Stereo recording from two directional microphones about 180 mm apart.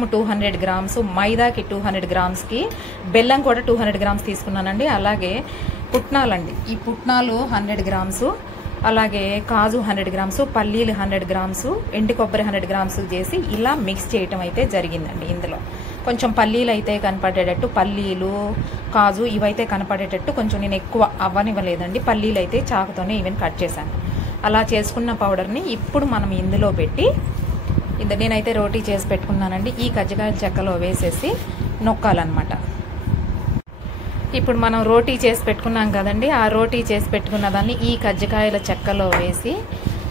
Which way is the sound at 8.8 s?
10° left (ahead or behind).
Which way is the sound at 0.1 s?
5° left (ahead or behind).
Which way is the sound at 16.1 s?
5° left (ahead or behind).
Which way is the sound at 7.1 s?
25° left (ahead or behind).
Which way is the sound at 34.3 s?
Centre (ahead or behind).